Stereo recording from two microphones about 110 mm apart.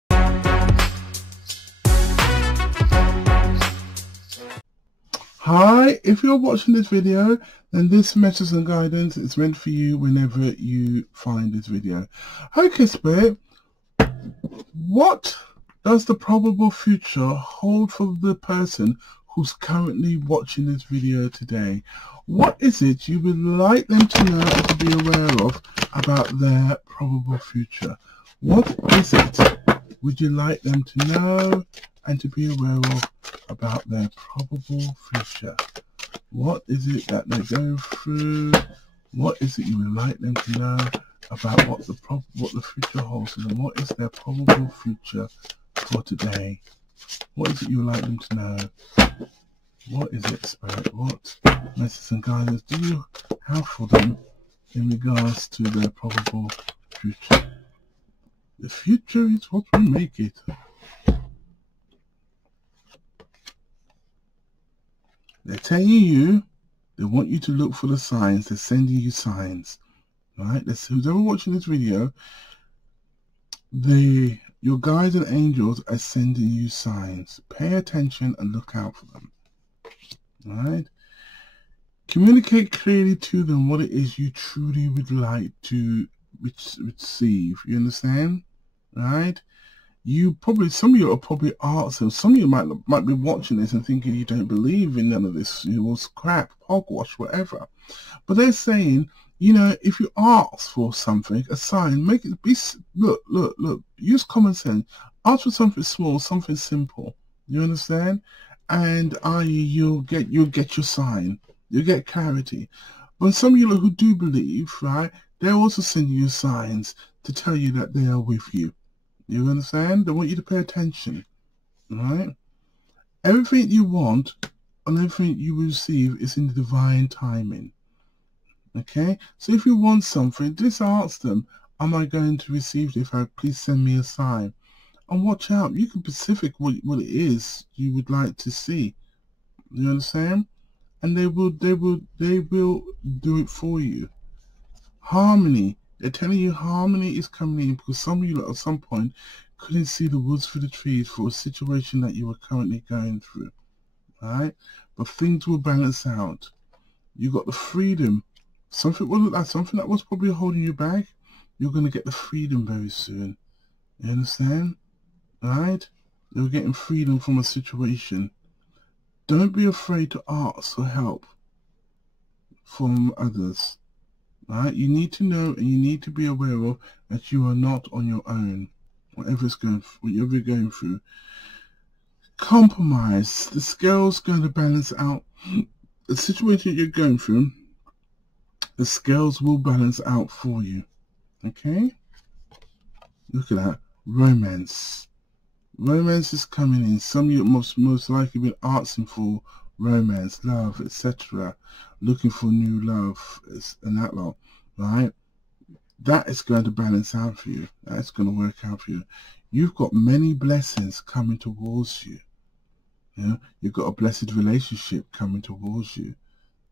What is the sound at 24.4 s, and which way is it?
Speech, centre (ahead or behind).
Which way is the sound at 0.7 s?
Centre (ahead or behind).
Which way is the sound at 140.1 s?
45° left (ahead or behind).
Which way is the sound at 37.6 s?
45° left (ahead or behind).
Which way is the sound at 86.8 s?
50° left (ahead or behind).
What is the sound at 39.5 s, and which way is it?
Speech, 45° left (ahead or behind).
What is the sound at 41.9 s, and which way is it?
Speech, 25° left (ahead or behind).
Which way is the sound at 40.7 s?
5° left (ahead or behind).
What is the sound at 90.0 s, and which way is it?
Speech, 40° left (ahead or behind).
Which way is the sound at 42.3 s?
10° left (ahead or behind).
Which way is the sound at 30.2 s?
40° left (ahead or behind).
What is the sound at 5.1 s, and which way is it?
Speech, 45° left (ahead or behind).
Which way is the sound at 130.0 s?
35° left (ahead or behind).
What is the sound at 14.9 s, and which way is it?
Speech, 45° left (ahead or behind).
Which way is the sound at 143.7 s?
45° left (ahead or behind).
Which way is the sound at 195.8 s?
45° left (ahead or behind).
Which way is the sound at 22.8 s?
45° left (ahead or behind).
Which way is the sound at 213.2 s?
40° left (ahead or behind).